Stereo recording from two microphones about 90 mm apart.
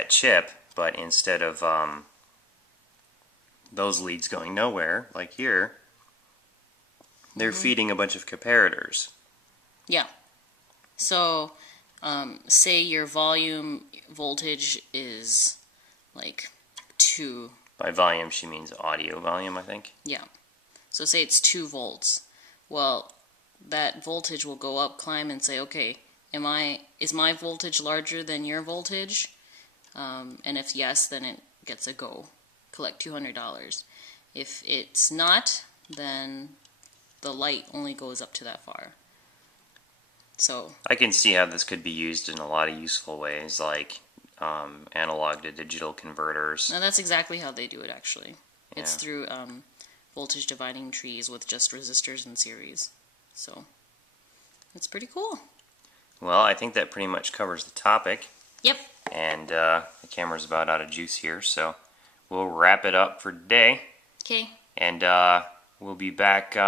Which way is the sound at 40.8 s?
15° left (ahead or behind).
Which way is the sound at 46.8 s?
25° left (ahead or behind).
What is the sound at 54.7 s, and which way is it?
Speech, 25° left (ahead or behind).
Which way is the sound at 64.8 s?
15° left (ahead or behind).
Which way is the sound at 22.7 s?
30° left (ahead or behind).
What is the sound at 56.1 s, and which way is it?
Speech, 15° left (ahead or behind).